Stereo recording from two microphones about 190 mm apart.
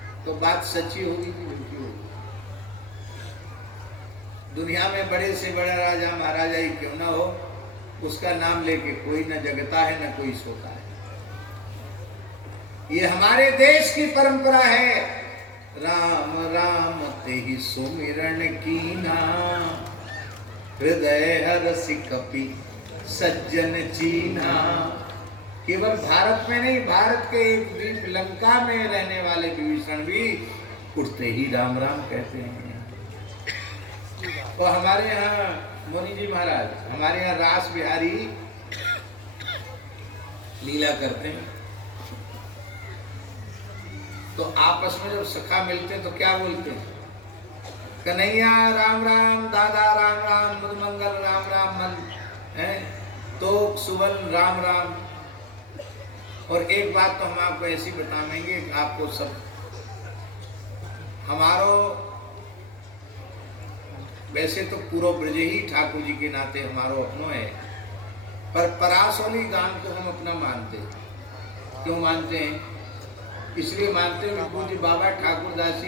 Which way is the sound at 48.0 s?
65° right (ahead or behind).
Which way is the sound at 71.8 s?
65° right (ahead or behind).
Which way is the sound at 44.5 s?
65° right (ahead or behind).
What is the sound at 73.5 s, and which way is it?
A man's voice, 65° right (ahead or behind).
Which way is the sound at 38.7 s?
70° right (ahead or behind).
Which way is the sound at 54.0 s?
65° right (ahead or behind).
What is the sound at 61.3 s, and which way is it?
A man's voice, 65° right (ahead or behind).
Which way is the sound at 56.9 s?
65° right (ahead or behind).